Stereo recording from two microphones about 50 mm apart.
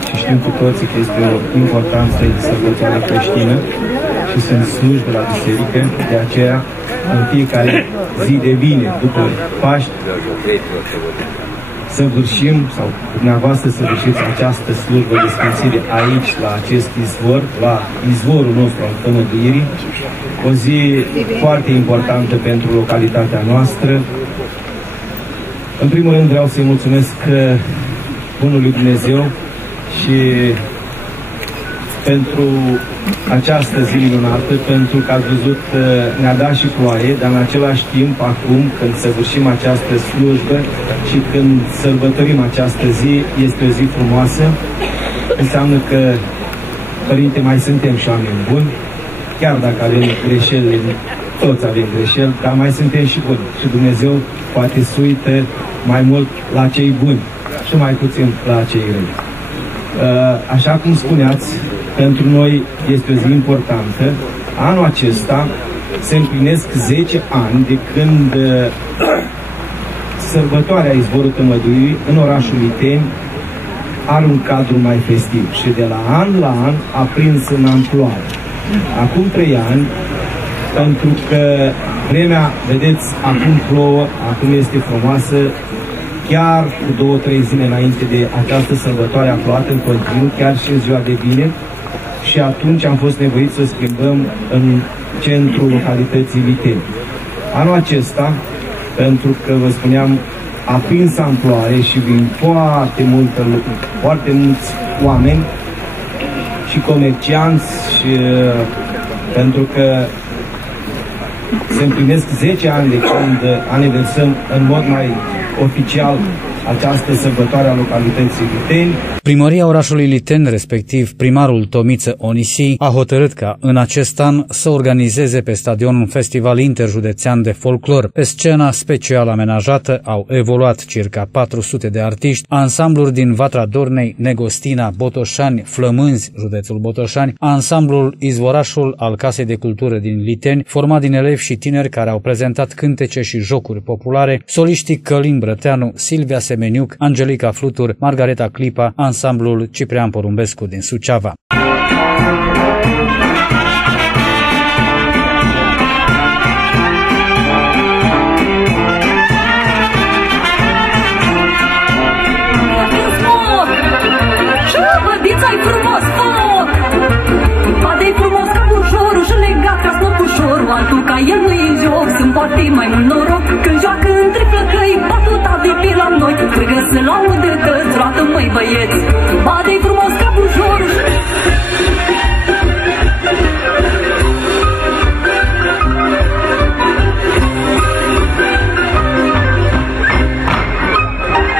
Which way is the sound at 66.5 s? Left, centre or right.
Left.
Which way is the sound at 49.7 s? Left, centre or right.
Left.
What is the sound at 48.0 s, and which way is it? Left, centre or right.
Speech, left.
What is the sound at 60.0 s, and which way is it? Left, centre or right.
A man's voice, left.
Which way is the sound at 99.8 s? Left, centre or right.
Left.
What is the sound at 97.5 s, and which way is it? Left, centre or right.
Speech, centre.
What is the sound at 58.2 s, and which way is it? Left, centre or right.
Speech, left.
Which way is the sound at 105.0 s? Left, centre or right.
Left.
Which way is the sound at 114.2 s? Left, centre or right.
Centre.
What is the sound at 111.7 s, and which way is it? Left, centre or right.
Speech, left.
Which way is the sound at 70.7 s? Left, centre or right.
Left.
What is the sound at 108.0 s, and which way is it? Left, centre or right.
Speech, left.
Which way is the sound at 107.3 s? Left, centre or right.
Centre.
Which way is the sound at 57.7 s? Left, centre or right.
Centre.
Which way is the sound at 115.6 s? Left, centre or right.
Left.